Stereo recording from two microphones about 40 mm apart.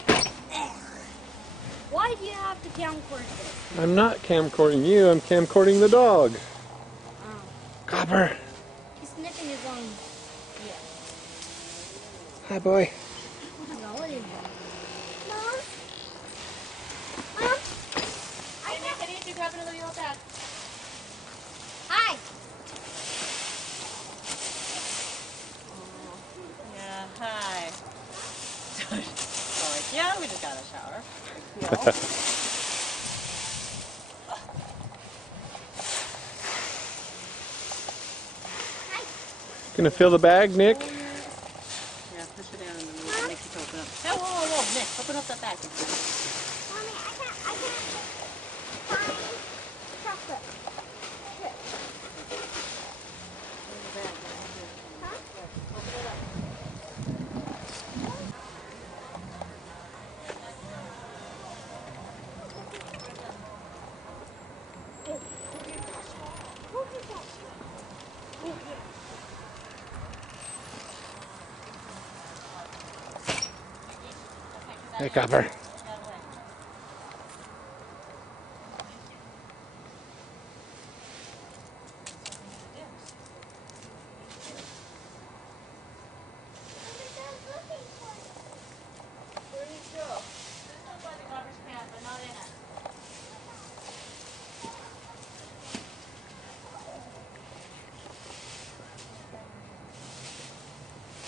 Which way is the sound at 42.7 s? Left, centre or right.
Centre.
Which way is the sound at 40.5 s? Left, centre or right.
Centre.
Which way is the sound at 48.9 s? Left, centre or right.
Left.